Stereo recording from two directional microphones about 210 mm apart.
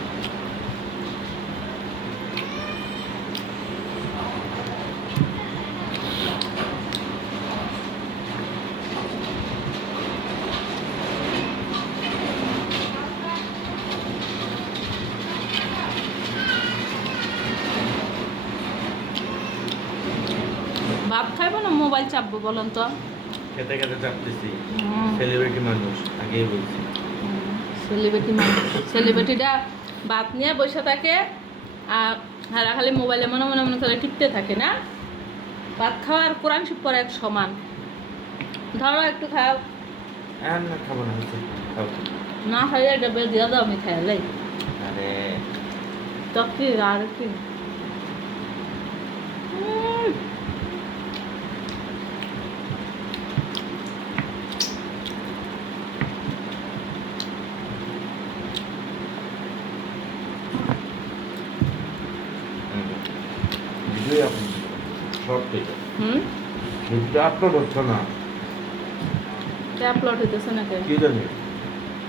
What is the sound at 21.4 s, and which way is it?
A woman's voice, 20° left (ahead or behind).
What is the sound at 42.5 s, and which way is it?
A woman's voice, 20° left (ahead or behind).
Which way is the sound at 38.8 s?
20° left (ahead or behind).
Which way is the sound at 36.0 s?
20° left (ahead or behind).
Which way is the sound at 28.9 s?
20° left (ahead or behind).